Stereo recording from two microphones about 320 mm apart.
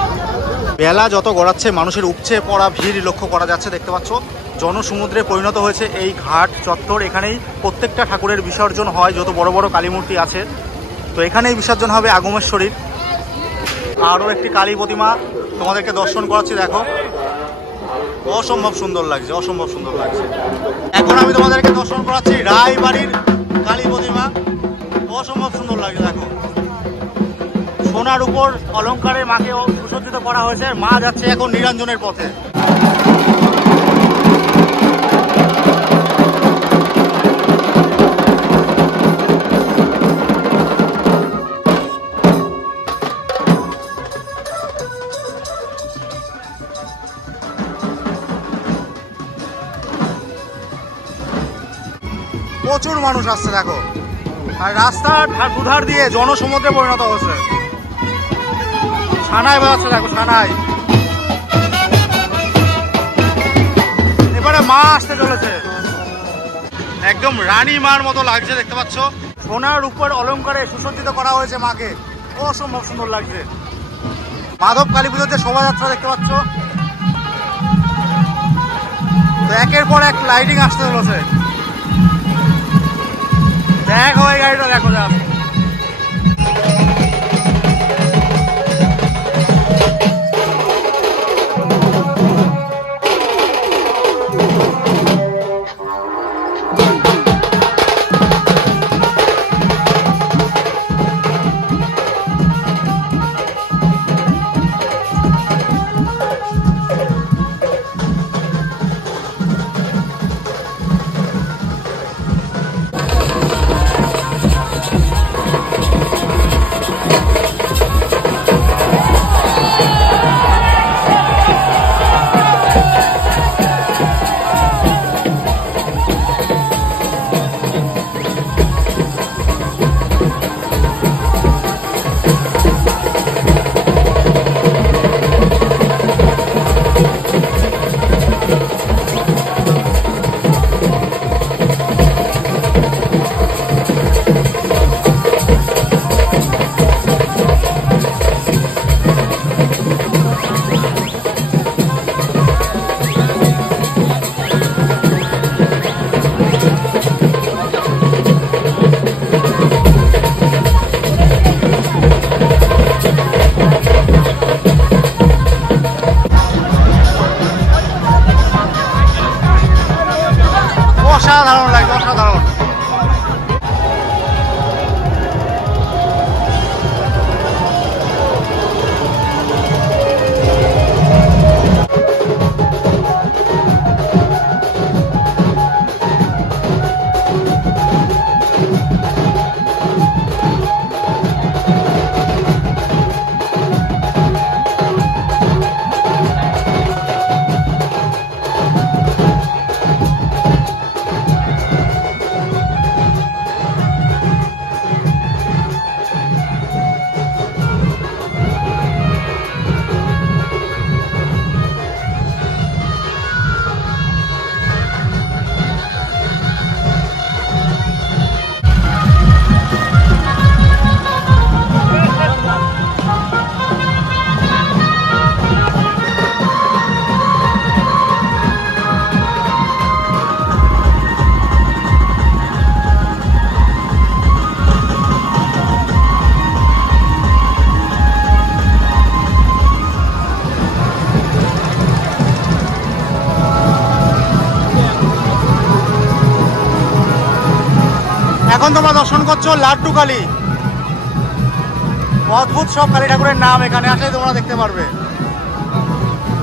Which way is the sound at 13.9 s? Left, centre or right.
Centre.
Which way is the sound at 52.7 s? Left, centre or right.
Centre.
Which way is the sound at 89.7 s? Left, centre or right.
Right.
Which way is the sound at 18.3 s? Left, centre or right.
Centre.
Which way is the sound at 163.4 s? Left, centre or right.
Centre.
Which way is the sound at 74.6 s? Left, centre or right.
Centre.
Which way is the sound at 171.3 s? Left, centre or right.
Centre.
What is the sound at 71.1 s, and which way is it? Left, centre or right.
A man's voice, centre.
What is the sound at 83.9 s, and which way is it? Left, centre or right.
Speech, centre.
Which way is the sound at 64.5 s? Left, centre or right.
Centre.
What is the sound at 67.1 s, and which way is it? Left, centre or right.
Speech, centre.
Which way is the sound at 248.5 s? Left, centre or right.
Centre.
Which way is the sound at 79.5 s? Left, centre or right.
Centre.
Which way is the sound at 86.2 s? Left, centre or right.
Right.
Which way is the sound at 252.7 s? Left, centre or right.
Centre.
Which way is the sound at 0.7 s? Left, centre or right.
Centre.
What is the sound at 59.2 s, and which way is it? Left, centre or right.
Speech, centre.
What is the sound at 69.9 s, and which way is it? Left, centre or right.
Vehicle, centre.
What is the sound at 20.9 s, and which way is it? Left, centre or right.
Speech, centre.